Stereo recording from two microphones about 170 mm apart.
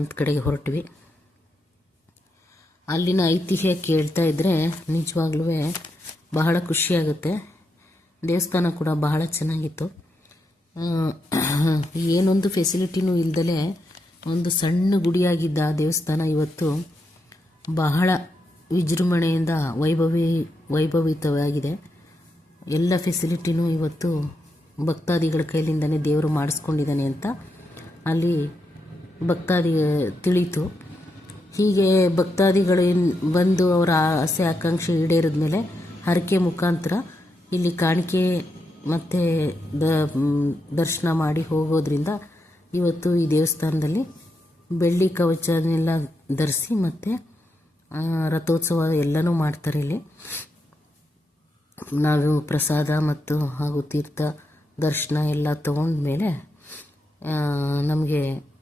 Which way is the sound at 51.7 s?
10° left (ahead or behind).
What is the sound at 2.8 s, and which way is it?
A woman's voice, 15° left (ahead or behind).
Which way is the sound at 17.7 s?
15° left (ahead or behind).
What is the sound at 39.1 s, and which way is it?
Speech, 15° left (ahead or behind).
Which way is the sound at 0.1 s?
10° left (ahead or behind).